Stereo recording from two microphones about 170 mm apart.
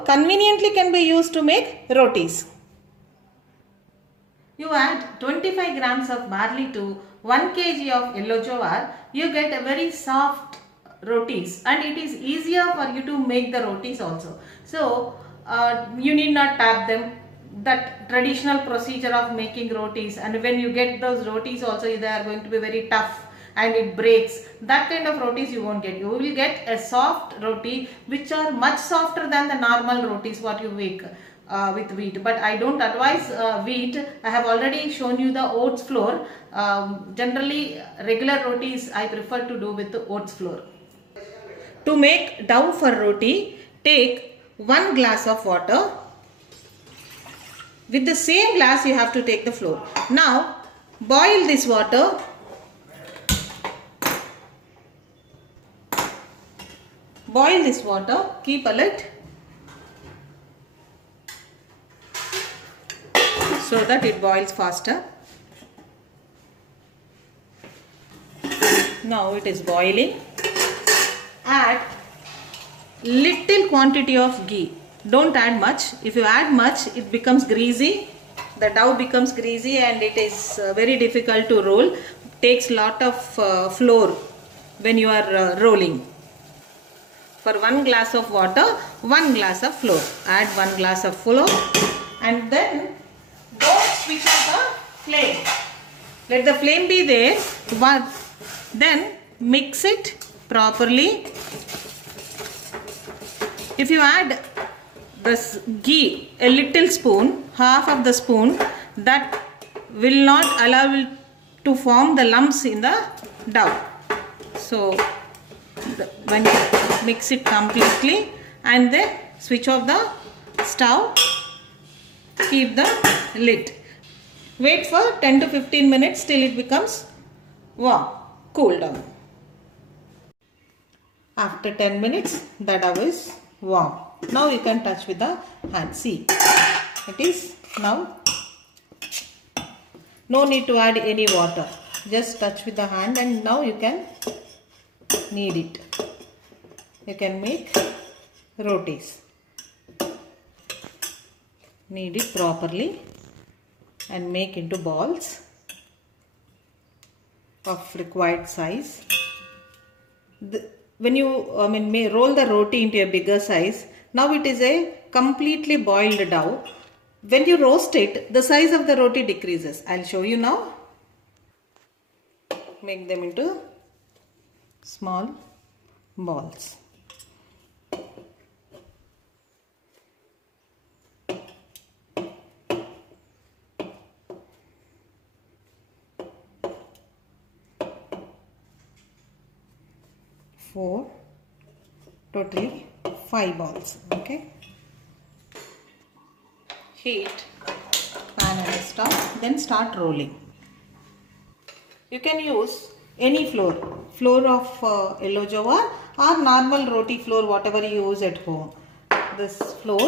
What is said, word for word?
conveniently can be used to make rotis. You add twenty-five grams of barley to one kilogram of yellow jowar, you get a very soft rotis, and it is easier for you to make the rotis also. So uh, you need not tap them. That traditional procedure of making rotis, and when you get those rotis also, they are going to be very tough and it breaks. That kind of rotis you won't get. You will get a soft roti which are much softer than the normal rotis what you make uh, with wheat. But I don't advise uh, wheat. I have already shown you the oats flour. Um, generally regular rotis I prefer to do with the oats flour. To make dough for roti, take one glass of water. With the same glass you have to take the flour. Now boil this water. Boil this water, keep a lid so that it boils faster. Now it is boiling. Add little quantity of ghee. Don't add much. If you add much, it becomes greasy. The dough becomes greasy and it is uh, very difficult to roll. Takes lot of uh, flour when you are uh, rolling. For one glass of water, one glass of flour. Add one glass of flour and then don't switch on the flame. Let the flame be there. One, then mix it properly. If you add this ghee, a little spoon, half of the spoon, that will not allow it to form the lumps in the dough. So when you mix it completely and then switch off the stove, keep the lid. Wait for ten to fifteen minutes till it becomes warm, cool down. After ten minutes, the dough is warm. Now you can touch with the hand. See, it is now. No need to add any water. Just touch with the hand and now you can knead it. You can make rotis. Knead it properly and make into balls of required size. The, when you I mean may roll the roti into a bigger size, now it is a completely boiled dough. When you roast it, the size of the roti decreases. I'll show you now. Make them into small balls. Four, totally five balls. Okay. Heat pan on the stove, then start rolling. You can use any flour, flour of uh, yellow jowar or normal roti flour, whatever you use at home. This flour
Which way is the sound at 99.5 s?
70° right (ahead or behind).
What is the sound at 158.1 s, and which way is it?
Speech, 50° left (ahead or behind).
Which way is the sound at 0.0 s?
40° right (ahead or behind).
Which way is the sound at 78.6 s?
55° right (ahead or behind).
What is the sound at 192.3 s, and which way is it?
A woman's voice, 50° left (ahead or behind).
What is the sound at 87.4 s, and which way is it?
Speech, 65° right (ahead or behind).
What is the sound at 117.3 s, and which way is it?
A woman's voice, 60° right (ahead or behind).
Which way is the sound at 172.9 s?
50° left (ahead or behind).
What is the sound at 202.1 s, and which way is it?
A woman's voice, 40° left (ahead or behind).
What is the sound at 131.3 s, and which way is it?
A woman's voice, 50° left (ahead or behind).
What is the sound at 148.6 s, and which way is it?
Speech, 55° left (ahead or behind).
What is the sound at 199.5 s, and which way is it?
Speech, 40° right (ahead or behind).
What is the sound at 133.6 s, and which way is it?
A woman's voice, 45° left (ahead or behind).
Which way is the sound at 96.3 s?
60° right (ahead or behind).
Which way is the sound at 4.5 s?
Centre (ahead or behind).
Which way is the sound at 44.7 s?
60° right (ahead or behind).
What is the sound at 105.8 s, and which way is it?
A woman's voice, 60° right (ahead or behind).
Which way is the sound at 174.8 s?
45° left (ahead or behind).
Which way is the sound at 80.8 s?
55° right (ahead or behind).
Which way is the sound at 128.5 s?
40° right (ahead or behind).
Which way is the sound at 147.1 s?
50° left (ahead or behind).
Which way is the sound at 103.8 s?
60° right (ahead or behind).